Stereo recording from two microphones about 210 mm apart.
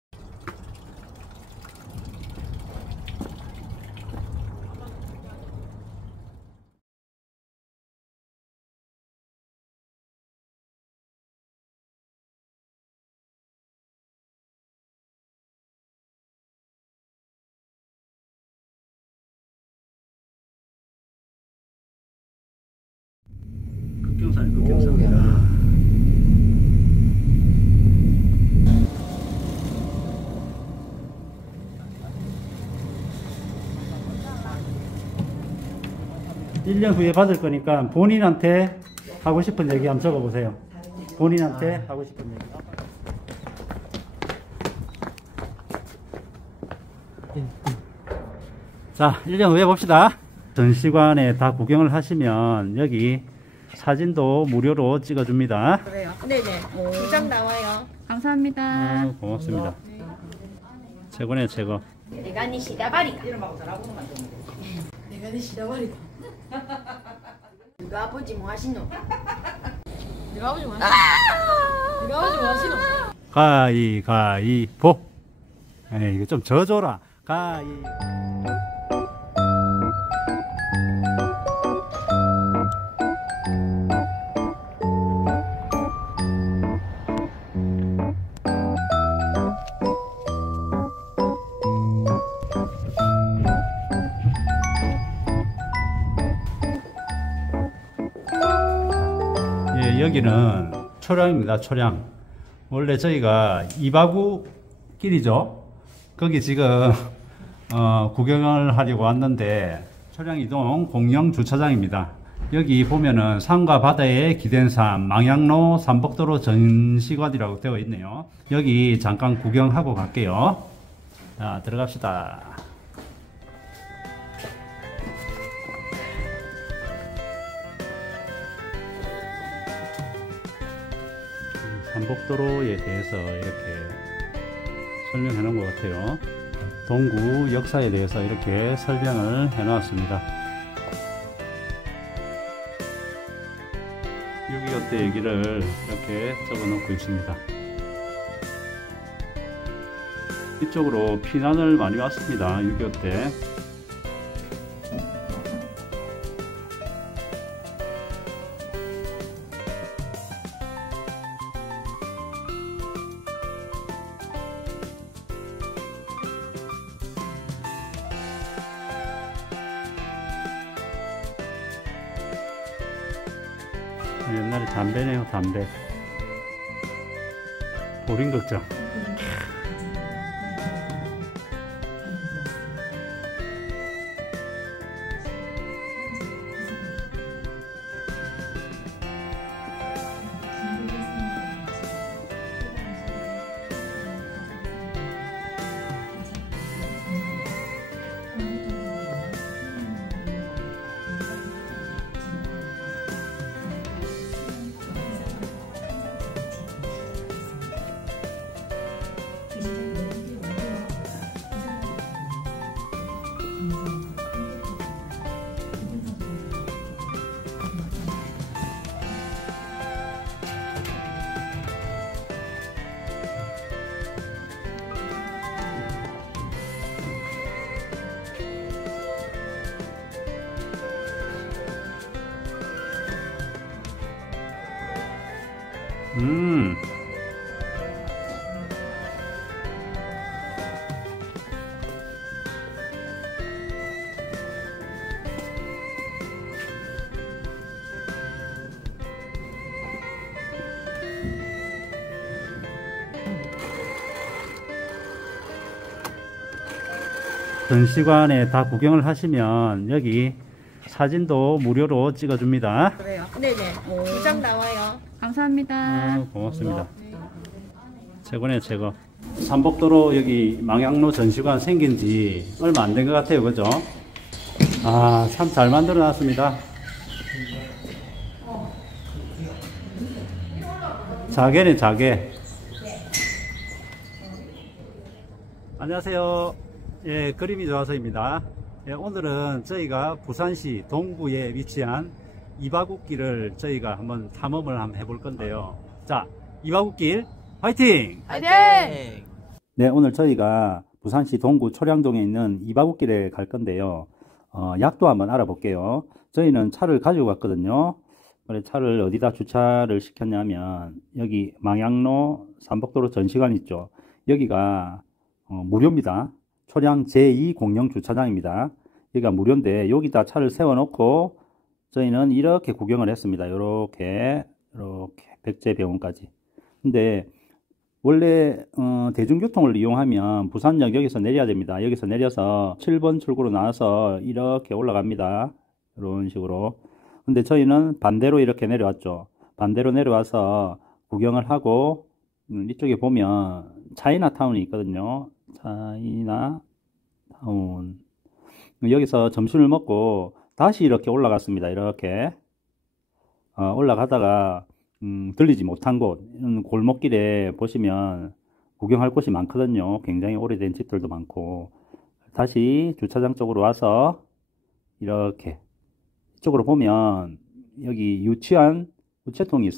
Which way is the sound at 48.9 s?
10° right (ahead or behind).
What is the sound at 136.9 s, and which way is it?
Speech, 25° left (ahead or behind).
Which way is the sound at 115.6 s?
5° right (ahead or behind).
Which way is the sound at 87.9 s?
Centre (ahead or behind).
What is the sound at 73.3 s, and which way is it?
Speech, 5° right (ahead or behind).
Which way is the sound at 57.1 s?
45° left (ahead or behind).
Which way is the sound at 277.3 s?
Centre (ahead or behind).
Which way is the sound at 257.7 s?
5° right (ahead or behind).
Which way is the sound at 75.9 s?
5° right (ahead or behind).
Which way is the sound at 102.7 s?
Centre (ahead or behind).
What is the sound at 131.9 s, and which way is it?
Speech, centre (ahead or behind).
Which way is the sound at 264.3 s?
45° left (ahead or behind).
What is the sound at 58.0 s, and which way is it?
Speech, 50° right (ahead or behind).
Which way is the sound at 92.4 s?
Centre (ahead or behind).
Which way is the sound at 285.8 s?
10° right (ahead or behind).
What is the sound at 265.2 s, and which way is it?
Speech, 50° right (ahead or behind).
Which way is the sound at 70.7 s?
15° right (ahead or behind).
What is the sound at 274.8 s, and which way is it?
A man's voice, 10° right (ahead or behind).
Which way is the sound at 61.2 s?
Centre (ahead or behind).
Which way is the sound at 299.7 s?
15° left (ahead or behind).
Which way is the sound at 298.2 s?
5° left (ahead or behind).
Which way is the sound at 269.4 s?
10° right (ahead or behind).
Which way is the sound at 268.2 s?
Centre (ahead or behind).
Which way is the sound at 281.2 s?
10° right (ahead or behind).